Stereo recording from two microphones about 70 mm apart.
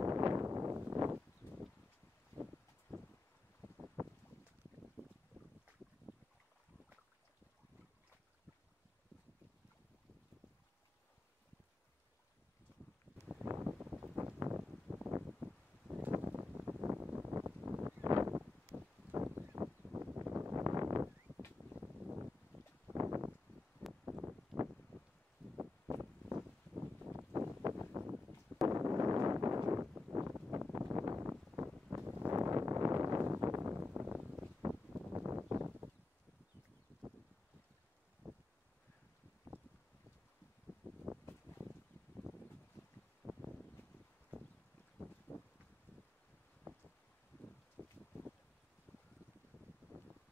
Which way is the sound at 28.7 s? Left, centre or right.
Right.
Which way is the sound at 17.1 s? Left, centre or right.
Right.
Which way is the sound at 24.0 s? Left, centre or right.
Right.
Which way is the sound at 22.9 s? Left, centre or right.
Right.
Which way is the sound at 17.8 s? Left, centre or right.
Right.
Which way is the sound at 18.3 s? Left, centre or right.
Right.